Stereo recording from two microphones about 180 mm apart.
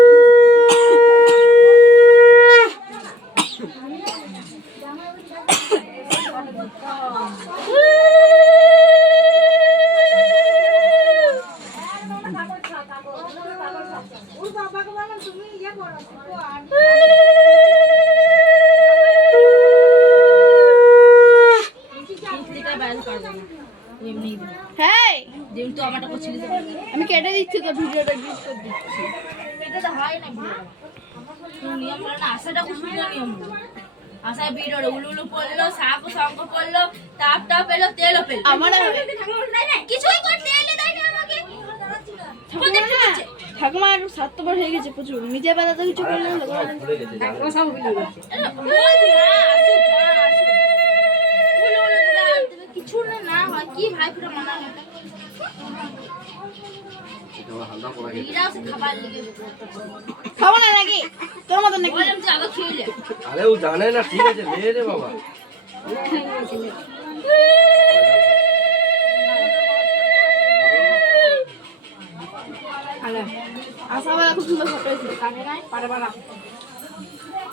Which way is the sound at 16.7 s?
65° left (ahead or behind).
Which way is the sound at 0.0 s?
45° left (ahead or behind).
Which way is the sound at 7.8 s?
65° left (ahead or behind).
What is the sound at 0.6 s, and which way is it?
Shofar, 65° left (ahead or behind).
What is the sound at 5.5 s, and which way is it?
Cough, 65° left (ahead or behind).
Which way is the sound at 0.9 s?
40° left (ahead or behind).